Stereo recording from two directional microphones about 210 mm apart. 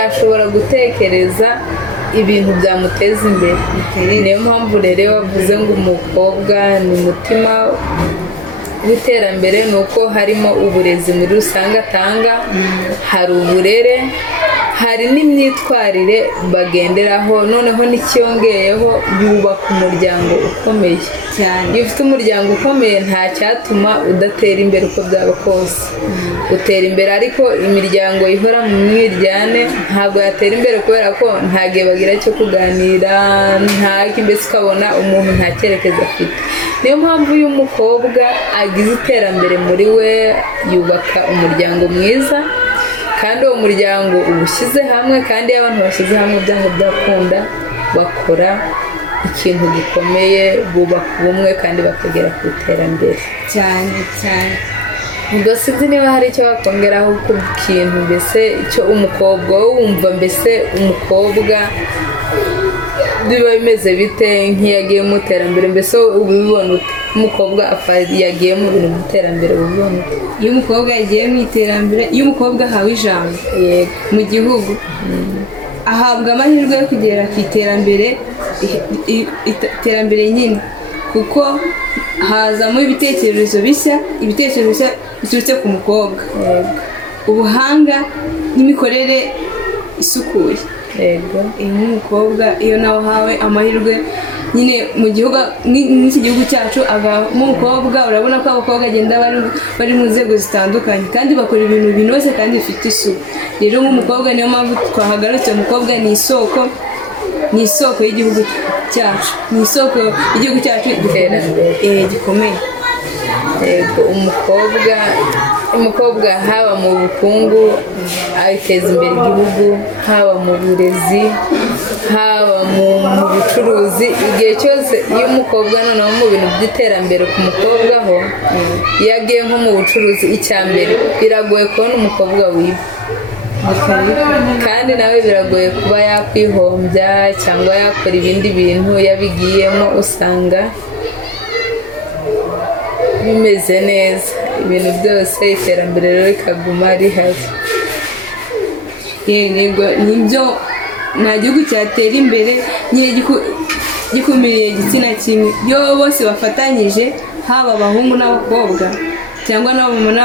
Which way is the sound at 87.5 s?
25° right (ahead or behind).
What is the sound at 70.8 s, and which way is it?
Speech, 25° right (ahead or behind).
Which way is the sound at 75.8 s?
25° right (ahead or behind).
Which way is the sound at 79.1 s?
25° right (ahead or behind).